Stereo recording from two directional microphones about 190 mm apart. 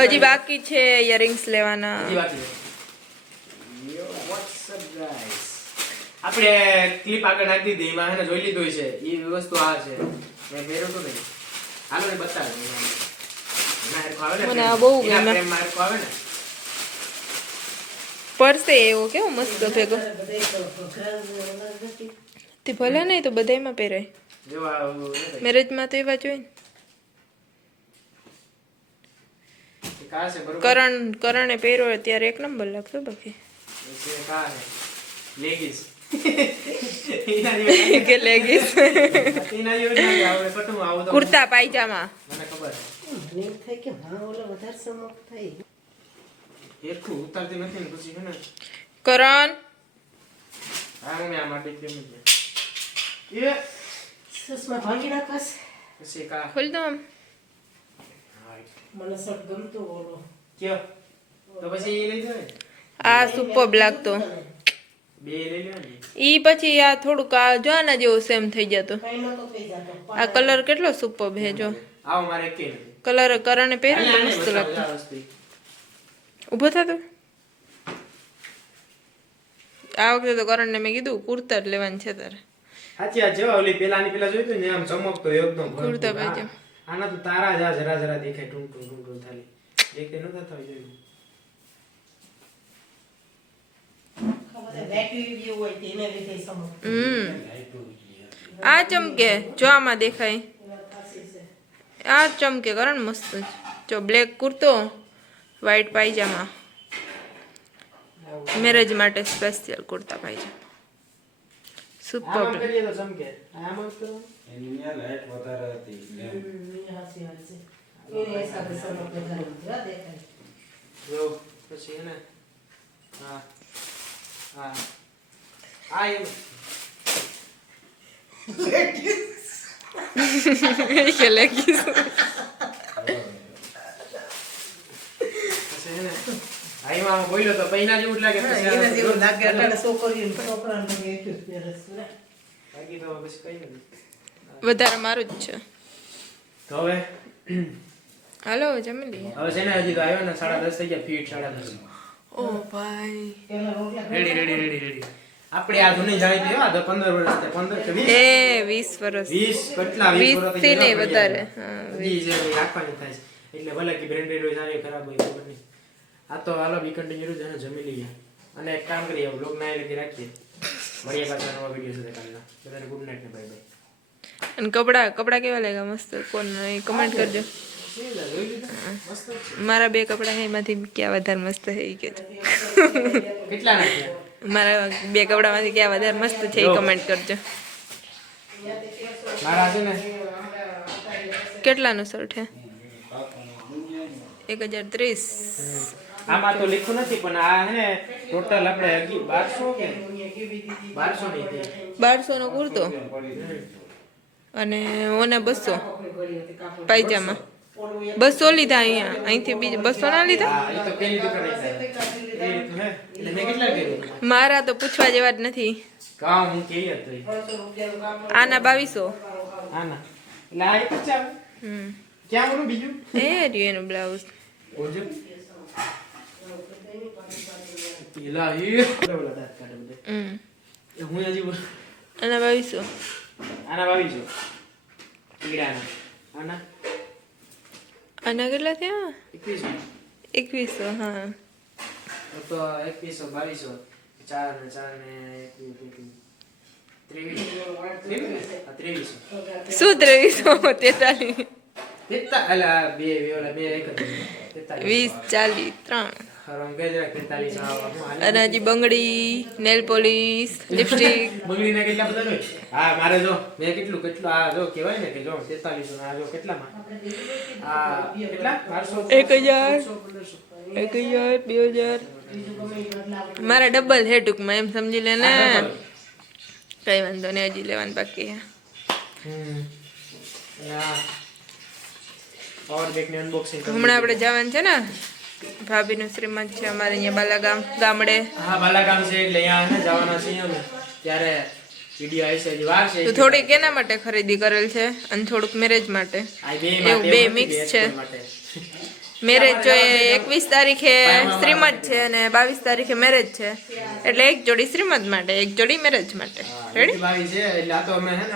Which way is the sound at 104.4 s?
10° right (ahead or behind).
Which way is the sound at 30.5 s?
Centre (ahead or behind).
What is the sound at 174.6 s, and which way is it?
Speech, 5° right (ahead or behind).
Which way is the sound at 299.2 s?
Centre (ahead or behind).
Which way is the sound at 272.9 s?
10° right (ahead or behind).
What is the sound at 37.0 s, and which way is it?
A man's voice, 5° left (ahead or behind).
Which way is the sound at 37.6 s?
5° right (ahead or behind).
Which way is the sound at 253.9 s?
5° left (ahead or behind).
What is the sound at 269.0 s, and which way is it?
A man's voice, 5° right (ahead or behind).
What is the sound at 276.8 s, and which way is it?
Speech, centre (ahead or behind).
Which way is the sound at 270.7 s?
20° right (ahead or behind).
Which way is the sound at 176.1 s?
25° right (ahead or behind).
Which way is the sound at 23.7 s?
10° left (ahead or behind).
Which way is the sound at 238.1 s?
5° left (ahead or behind).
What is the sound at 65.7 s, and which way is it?
Speech, 5° left (ahead or behind).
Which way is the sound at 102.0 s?
Centre (ahead or behind).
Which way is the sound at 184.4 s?
10° right (ahead or behind).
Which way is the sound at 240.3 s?
10° left (ahead or behind).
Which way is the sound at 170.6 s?
10° left (ahead or behind).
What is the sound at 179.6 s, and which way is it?
Speech, 10° right (ahead or behind).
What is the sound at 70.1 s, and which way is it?
Speech, centre (ahead or behind).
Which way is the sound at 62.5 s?
5° left (ahead or behind).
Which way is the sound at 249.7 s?
5° left (ahead or behind).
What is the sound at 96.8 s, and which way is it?
Speech, 5° left (ahead or behind).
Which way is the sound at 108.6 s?
10° left (ahead or behind).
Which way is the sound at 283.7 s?
Centre (ahead or behind).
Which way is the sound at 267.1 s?
Centre (ahead or behind).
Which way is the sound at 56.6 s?
5° left (ahead or behind).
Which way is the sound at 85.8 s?
5° left (ahead or behind).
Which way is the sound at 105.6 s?
5° left (ahead or behind).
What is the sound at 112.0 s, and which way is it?
Speech, 10° left (ahead or behind).